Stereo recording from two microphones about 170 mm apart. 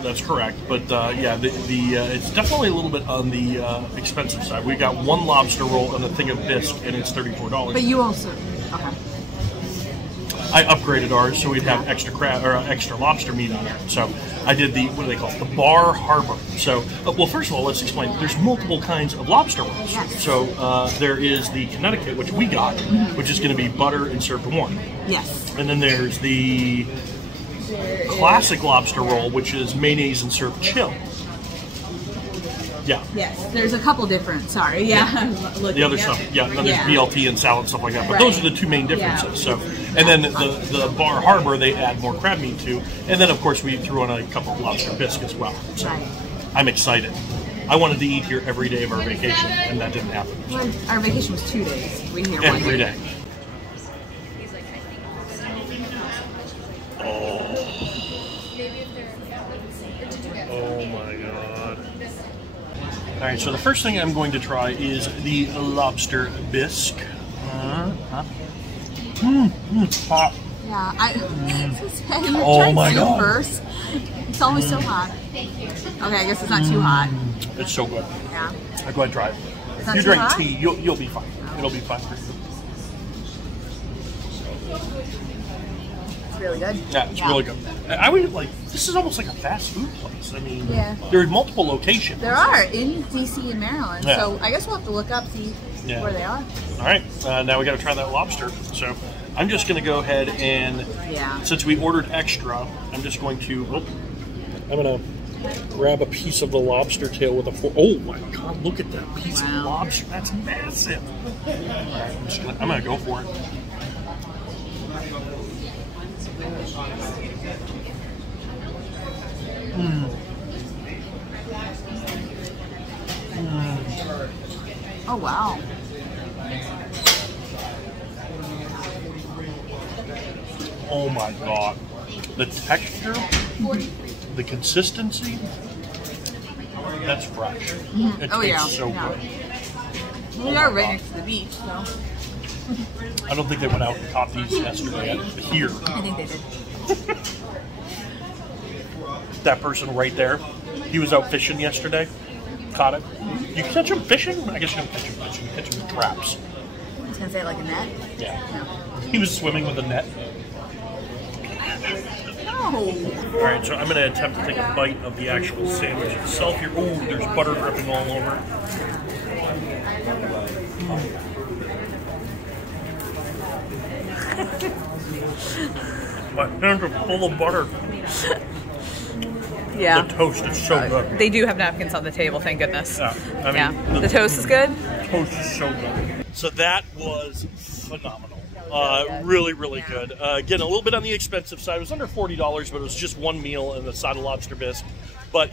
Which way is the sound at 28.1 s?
10° right (ahead or behind).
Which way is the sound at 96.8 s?
5° right (ahead or behind).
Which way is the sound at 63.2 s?
5° right (ahead or behind).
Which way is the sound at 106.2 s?
10° right (ahead or behind).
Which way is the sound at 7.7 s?
15° left (ahead or behind).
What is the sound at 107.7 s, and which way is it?
Speech, 30° right (ahead or behind).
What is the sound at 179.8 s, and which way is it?
Speech, 15° left (ahead or behind).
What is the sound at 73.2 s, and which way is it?
Speech, 25° left (ahead or behind).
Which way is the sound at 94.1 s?
20° left (ahead or behind).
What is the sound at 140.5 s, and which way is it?
Speech, 25° left (ahead or behind).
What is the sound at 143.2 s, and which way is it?
Speech, 10° right (ahead or behind).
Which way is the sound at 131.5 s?
10° right (ahead or behind).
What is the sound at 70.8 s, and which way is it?
Speech, 25° left (ahead or behind).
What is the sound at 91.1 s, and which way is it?
Speech, 5° right (ahead or behind).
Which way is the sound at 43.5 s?
10° right (ahead or behind).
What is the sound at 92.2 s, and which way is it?
A woman's voice, 20° left (ahead or behind).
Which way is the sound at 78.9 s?
15° right (ahead or behind).